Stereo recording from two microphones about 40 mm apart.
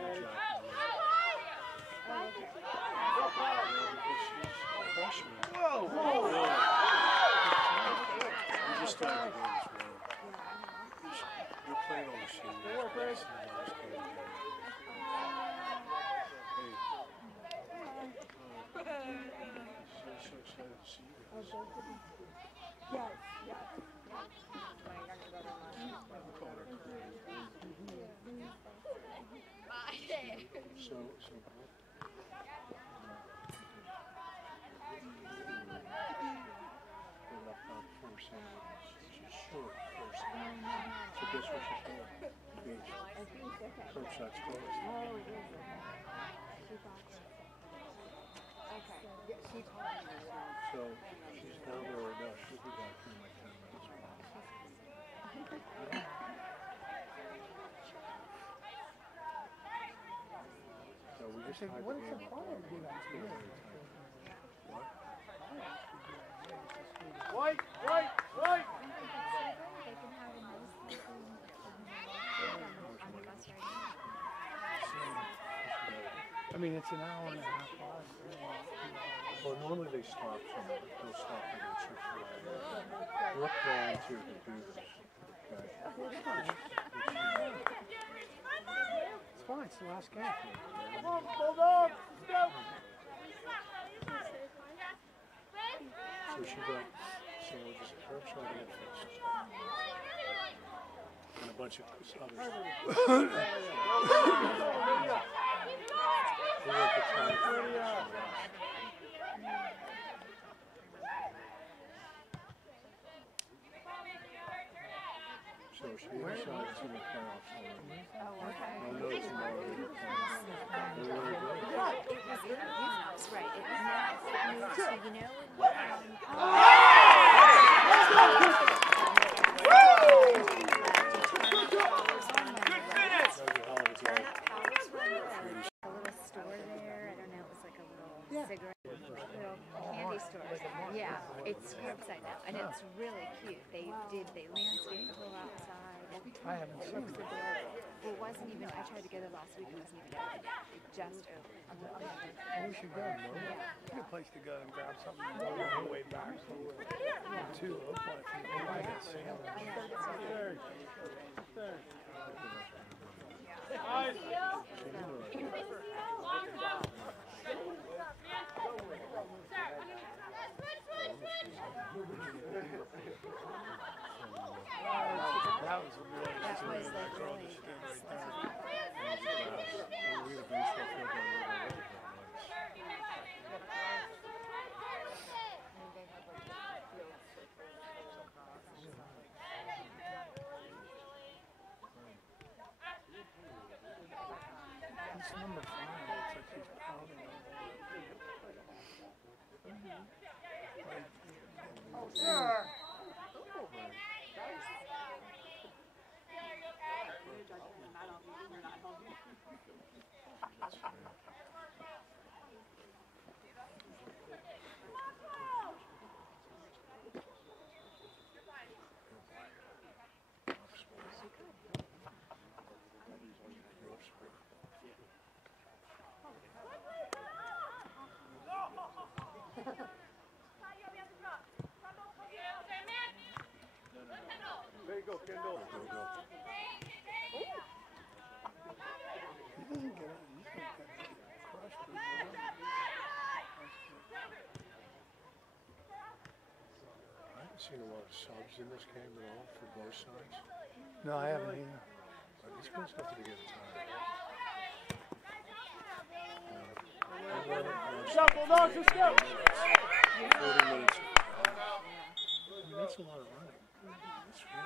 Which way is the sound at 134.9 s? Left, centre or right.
Centre.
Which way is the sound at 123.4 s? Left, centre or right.
Centre.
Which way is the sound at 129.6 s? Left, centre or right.
Centre.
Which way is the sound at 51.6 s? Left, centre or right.
Centre.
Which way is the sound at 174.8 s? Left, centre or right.
Centre.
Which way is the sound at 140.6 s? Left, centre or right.
Centre.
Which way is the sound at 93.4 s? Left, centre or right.
Centre.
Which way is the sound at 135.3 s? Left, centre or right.
Centre.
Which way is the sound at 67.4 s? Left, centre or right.
Centre.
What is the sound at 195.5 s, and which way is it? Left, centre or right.
Chatter, centre.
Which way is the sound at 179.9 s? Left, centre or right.
Centre.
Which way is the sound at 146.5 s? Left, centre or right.
Right.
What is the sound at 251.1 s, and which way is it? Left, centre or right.
Speech, centre.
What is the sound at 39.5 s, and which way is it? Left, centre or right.
Cat, centre.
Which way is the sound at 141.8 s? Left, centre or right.
Centre.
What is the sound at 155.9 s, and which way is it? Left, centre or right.
Speech, centre.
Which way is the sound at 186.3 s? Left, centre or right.
Centre.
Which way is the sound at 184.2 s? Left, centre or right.
Centre.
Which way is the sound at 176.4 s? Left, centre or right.
Centre.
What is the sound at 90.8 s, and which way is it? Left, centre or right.
Speech, centre.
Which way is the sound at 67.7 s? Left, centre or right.
Centre.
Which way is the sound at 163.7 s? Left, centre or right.
Centre.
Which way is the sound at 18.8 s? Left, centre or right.
Centre.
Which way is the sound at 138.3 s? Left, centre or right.
Centre.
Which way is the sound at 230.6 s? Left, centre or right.
Centre.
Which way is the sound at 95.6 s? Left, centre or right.
Centre.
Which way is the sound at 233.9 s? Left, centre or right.
Centre.